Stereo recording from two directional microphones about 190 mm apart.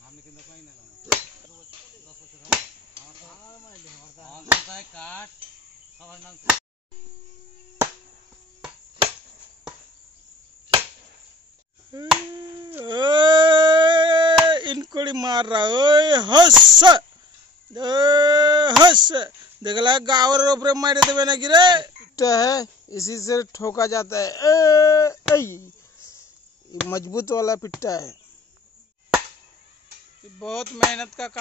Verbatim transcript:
আমি কিন্তু পাই না দশ বছর আমার কাঠ সবার নাম इनकोड़ी मार रहा ओए हस हस देख ला गाँव ऊपर मारे देवे ना गिरे है इसी से ठोका जाता है ए, ए, मजबूत वाला पिट्टा है बहुत मेहनत का काम।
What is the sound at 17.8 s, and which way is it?
Bleat, 25° right (ahead or behind).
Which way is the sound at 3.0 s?
30° right (ahead or behind).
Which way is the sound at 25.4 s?
15° left (ahead or behind).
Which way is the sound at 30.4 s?
Centre (ahead or behind).